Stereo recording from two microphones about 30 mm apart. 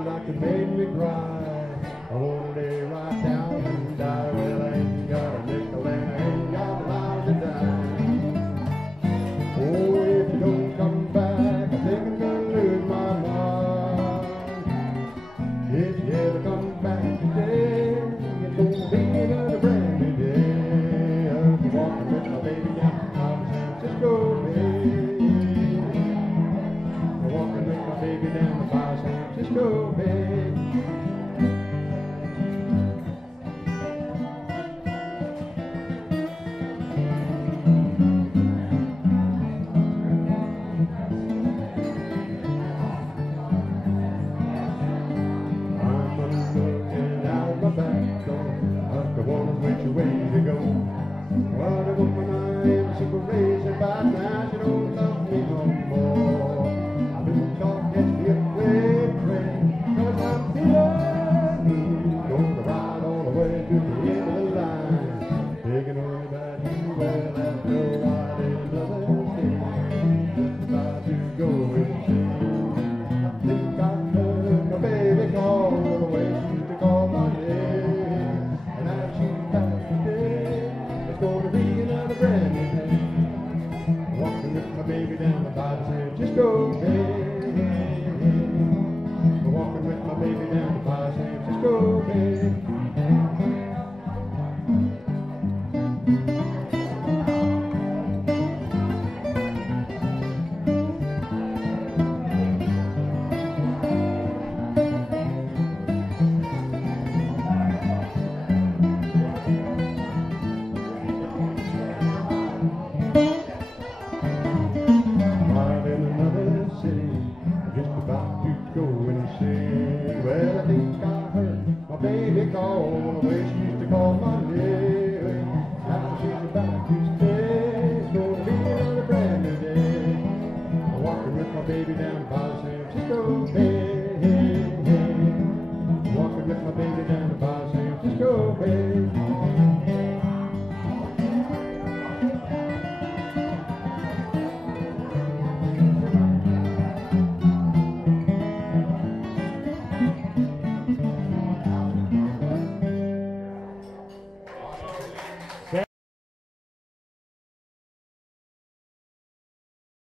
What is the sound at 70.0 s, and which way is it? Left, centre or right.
Music, centre.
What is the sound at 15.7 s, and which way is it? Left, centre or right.
Music, centre.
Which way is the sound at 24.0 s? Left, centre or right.
Centre.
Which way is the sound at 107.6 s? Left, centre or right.
Centre.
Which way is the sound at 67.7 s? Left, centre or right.
Centre.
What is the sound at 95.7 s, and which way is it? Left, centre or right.
Music, centre.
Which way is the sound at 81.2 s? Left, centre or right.
Centre.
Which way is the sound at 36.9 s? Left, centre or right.
Centre.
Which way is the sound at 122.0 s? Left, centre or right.
Centre.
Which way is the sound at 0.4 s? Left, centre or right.
Centre.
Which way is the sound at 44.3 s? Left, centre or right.
Centre.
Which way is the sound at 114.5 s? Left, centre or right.
Centre.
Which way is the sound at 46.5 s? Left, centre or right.
Centre.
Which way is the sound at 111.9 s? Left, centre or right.
Centre.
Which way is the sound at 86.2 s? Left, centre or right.
Centre.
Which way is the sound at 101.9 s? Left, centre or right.
Centre.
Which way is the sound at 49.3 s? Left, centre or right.
Centre.